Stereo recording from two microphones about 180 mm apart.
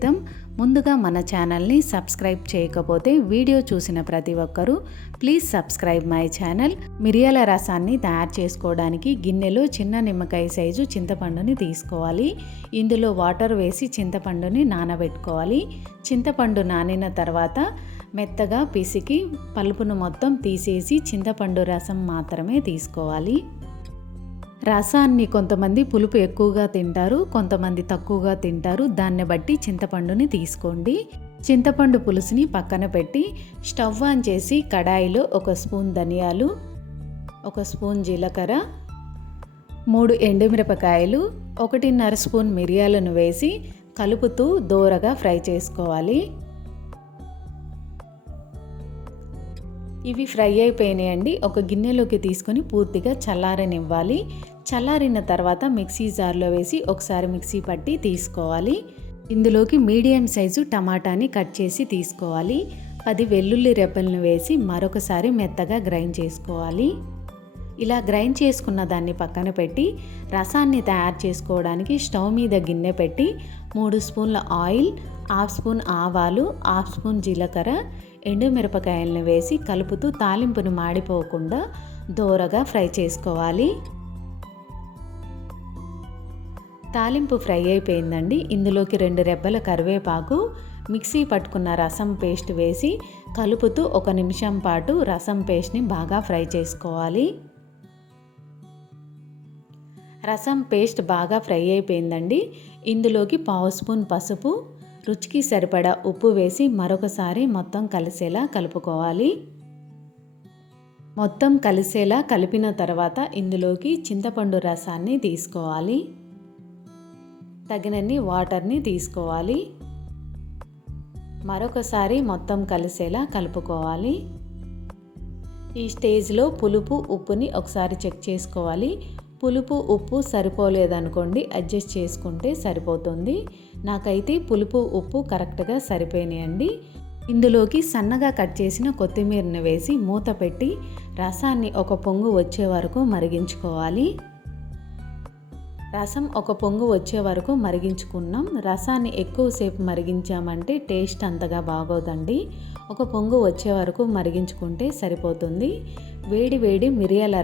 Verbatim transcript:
స్వాగతం. ముందుగా మన ఛానల్ని సబ్స్క్రైబ్ చేయకపోతే వీడియో చూసిన ప్రతి ఒక్కరూ ప్లీజ్ సబ్స్క్రైబ్ మై ఛానల్. మిరియాల రసాన్ని తయారు చేసుకోవడానికి గిన్నెలో చిన్న నిమ్మకాయ సైజు చింతపండుని తీసుకోవాలి. ఇందులో వాటర్ వేసి చింతపండుని నానబెట్టుకోవాలి. చింతపండు నానిన తర్వాత మెత్తగా పిసికి పలుపును మొత్తం తీసేసి చింతపండు రసం మాత్రమే తీసుకోవాలి. రసాన్ని కొంతమంది పులుపు ఎక్కువగా తింటారు, కొంతమంది తక్కువగా తింటారు. దాన్ని బట్టి చింతపండుని తీసుకోండి. చింతపండు పులుసుని పక్కన పెట్టి స్టవ్ ఆన్ చేసి కడాయిలో ఒక స్పూన్ ధనియాలు, ఒక స్పూన్ జీలకర్ర, మూడు ఎండుమిరపకాయలు, ఒకటిన్నర స్పూన్ మిరియాలను వేసి కలుపుతూ దోరగా ఫ్రై చేసుకోవాలి. ఇవి ఫ్రై అయిపోయినాయండి. ఒక గిన్నెలోకి తీసుకొని పూర్తిగా చల్లారనివ్వాలి. చల్లారిన తర్వాత మిక్సీ జార్లో వేసి ఒకసారి మిక్సీ పట్టి తీసుకోవాలి. ఇందులోకి మీడియం సైజు టమాటాని కట్ చేసి తీసుకోవాలి. పది వెల్లుల్లి రెబ్బలను వేసి మరొకసారి మెత్తగా గ్రైండ్ చేసుకోవాలి. ఇలా గ్రైండ్ చేసుకున్న దాన్ని పక్కన పెట్టి రసాన్ని తయారు చేసుకోవడానికి స్టవ్ మీద గిన్నె పెట్టి మూడు స్పూన్ల ఆయిల్, హాఫ్ స్పూన్ ఆవాలు, హాఫ్ స్పూన్ జీలకర్ర, ఎండుమిరపకాయలను వేసి కలుపుతూ తాలింపును మాడిపోకుండా దోరగా ఫ్రై చేసుకోవాలి. తాలింపు ఫ్రై అయిపోయిందండి. ఇందులోకి రెండు రెబ్బల కరివేపాకు, మిక్సీ పట్టుకున్న రసం పేస్ట్ వేసి కలుపుతూ ఒక నిమిషం పాటు రసం పేస్ట్ని బాగా ఫ్రై చేసుకోవాలి. రసం పేస్ట్ బాగా ఫ్రై అయిపోయిందండి. ఇందులోకి పావు స్పూన్ పసుపు, రుచికి సరిపడా ఉప్పు వేసి మరొకసారి మొత్తం కలిసేలా కలుపుకోవాలి. మొత్తం కలిసేలా కలిపిన తర్వాత ఇందులోకి చింతపండు రసాన్ని తీసుకోవాలి. తగినన్ని వాటర్ని తీసుకోవాలి. మరొకసారి మొత్తం కలిసేలా కలుపుకోవాలి. ఈ స్టేజ్లో పులుపు ఉప్పుని ఒకసారి చెక్ చేసుకోవాలి. పులుపు ఉప్పు సరిపోలేదనుకోండి, అడ్జస్ట్ చేసుకుంటే సరిపోతుంది. నాకైతే పులుపు ఉప్పు కరెక్ట్గా సరిపోయినాయండి. ఇందులోకి సన్నగా కట్ చేసిన కొత్తిమీరని వేసి మూత పెట్టి రసాన్ని ఒక పొంగు వచ్చే వరకు మరిగించుకోవాలి. రసం ఒక పొంగు వచ్చే వరకు మరిగించుకున్నాం. రసాన్ని ఎక్కువసేపు మరిగించామంటే టేస్ట్ అంతగా బాగోదండి. ఒక పొంగు వచ్చే వరకు మరిగించుకుంటే సరిపోతుంది. వేడి వేడి మిరియాల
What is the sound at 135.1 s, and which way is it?
Speech, 35° left (ahead or behind).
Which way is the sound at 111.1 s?
40° left (ahead or behind).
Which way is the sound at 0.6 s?
50° left (ahead or behind).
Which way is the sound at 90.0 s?
40° left (ahead or behind).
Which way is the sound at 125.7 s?
35° left (ahead or behind).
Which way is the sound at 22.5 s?
40° left (ahead or behind).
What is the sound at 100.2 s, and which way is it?
A woman's voice, 40° left (ahead or behind).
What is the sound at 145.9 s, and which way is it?
Speech, 35° left (ahead or behind).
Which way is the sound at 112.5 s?
35° left (ahead or behind).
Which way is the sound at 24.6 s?
45° left (ahead or behind).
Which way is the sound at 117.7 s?
35° left (ahead or behind).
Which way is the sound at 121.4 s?
35° left (ahead or behind).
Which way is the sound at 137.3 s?
45° left (ahead or behind).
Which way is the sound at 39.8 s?
45° left (ahead or behind).